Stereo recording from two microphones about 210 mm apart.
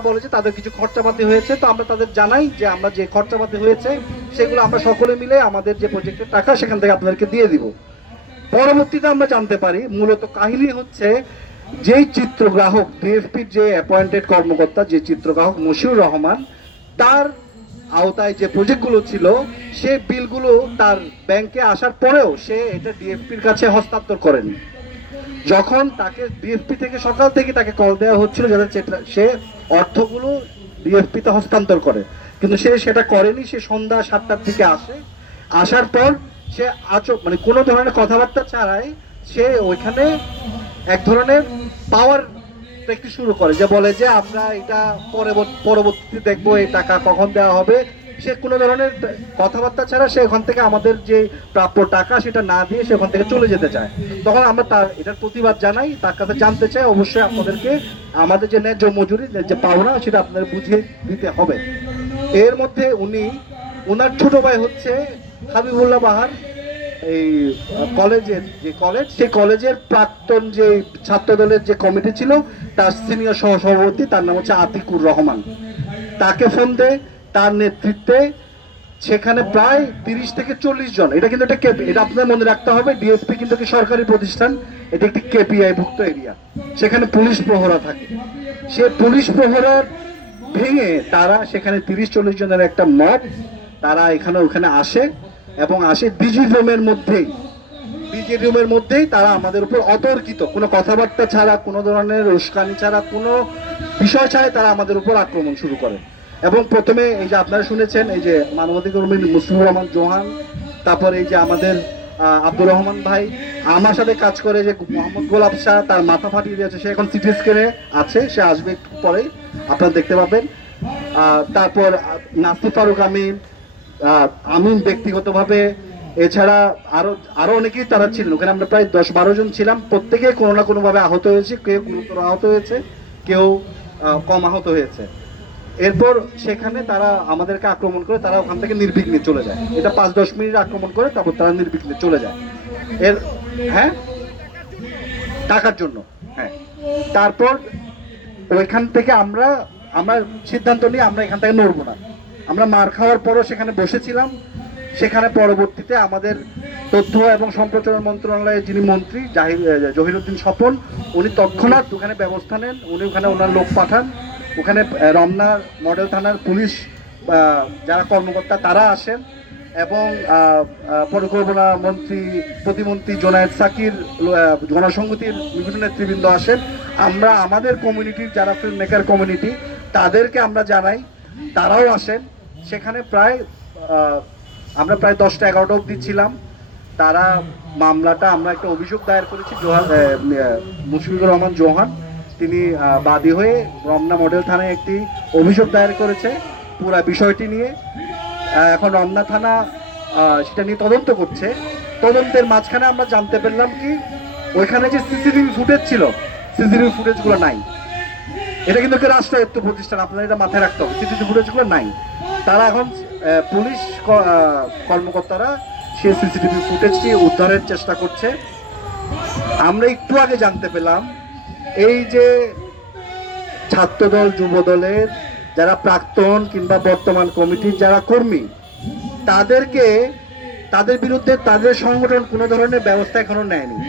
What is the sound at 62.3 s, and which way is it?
Speech, 50° right (ahead or behind).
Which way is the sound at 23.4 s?
50° right (ahead or behind).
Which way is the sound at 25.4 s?
45° right (ahead or behind).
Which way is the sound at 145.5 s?
50° right (ahead or behind).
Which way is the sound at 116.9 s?
50° right (ahead or behind).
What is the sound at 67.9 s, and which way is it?
Speech, 50° right (ahead or behind).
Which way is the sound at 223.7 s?
50° right (ahead or behind).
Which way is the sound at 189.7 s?
50° right (ahead or behind).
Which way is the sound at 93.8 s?
50° right (ahead or behind).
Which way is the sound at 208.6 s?
50° right (ahead or behind).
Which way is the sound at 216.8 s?
50° right (ahead or behind).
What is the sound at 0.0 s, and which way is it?
A man's voice, 45° right (ahead or behind).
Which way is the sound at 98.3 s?
50° right (ahead or behind).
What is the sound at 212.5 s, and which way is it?
A man's voice, 50° right (ahead or behind).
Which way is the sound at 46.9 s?
50° right (ahead or behind).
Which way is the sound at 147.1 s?
50° right (ahead or behind).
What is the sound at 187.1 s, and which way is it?
Speech, 50° right (ahead or behind).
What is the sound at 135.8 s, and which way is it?
A man's voice, 50° right (ahead or behind).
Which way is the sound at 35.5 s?
45° right (ahead or behind).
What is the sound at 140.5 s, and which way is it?
Speech, 50° right (ahead or behind).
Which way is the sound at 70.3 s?
50° right (ahead or behind).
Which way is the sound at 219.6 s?
50° right (ahead or behind).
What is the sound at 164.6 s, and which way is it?
A man's voice, 50° right (ahead or behind).